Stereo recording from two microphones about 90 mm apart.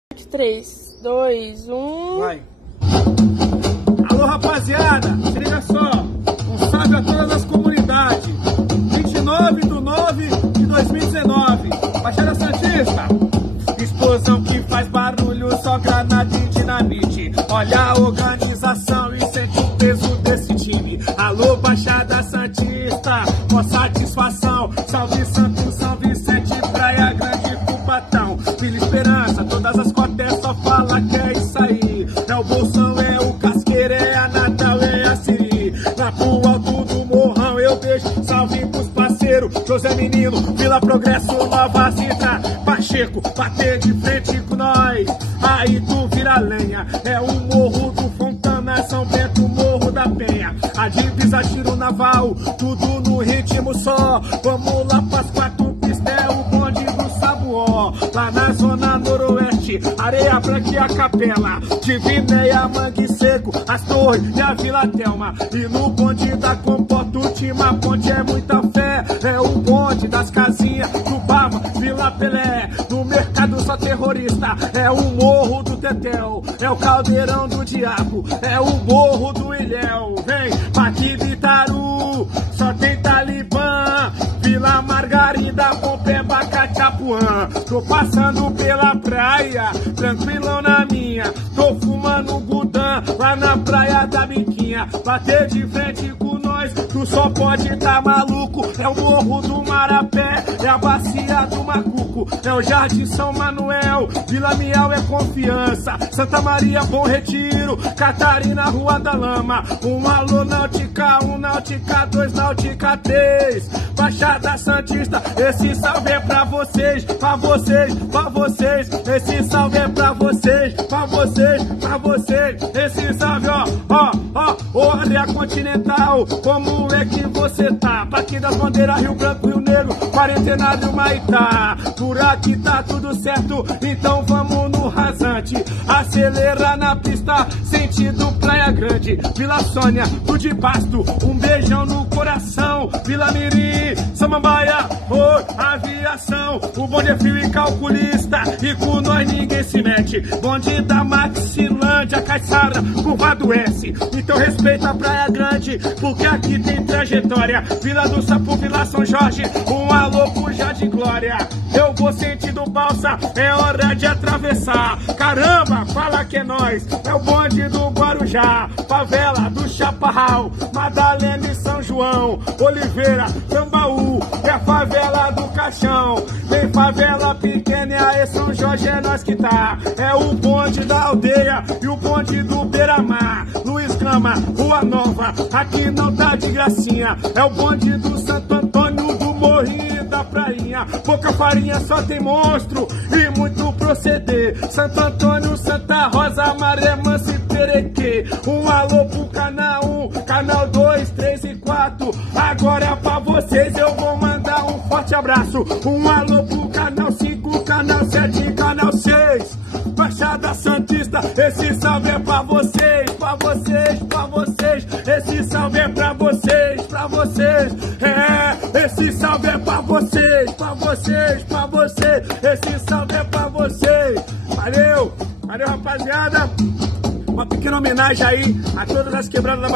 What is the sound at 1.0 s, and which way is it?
Speech, 50° right (ahead or behind).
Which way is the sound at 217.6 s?
35° right (ahead or behind).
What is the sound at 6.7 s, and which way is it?
Music, 15° right (ahead or behind).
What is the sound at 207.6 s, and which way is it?
Music, 45° right (ahead or behind).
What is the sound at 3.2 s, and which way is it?
Music, 15° right (ahead or behind).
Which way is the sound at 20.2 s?
50° left (ahead or behind).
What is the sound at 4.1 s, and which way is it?
Speech, 20° right (ahead or behind).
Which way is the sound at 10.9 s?
20° right (ahead or behind).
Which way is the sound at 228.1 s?
40° right (ahead or behind).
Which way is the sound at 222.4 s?
40° right (ahead or behind).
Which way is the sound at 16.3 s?
20° right (ahead or behind).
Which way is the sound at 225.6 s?
35° right (ahead or behind).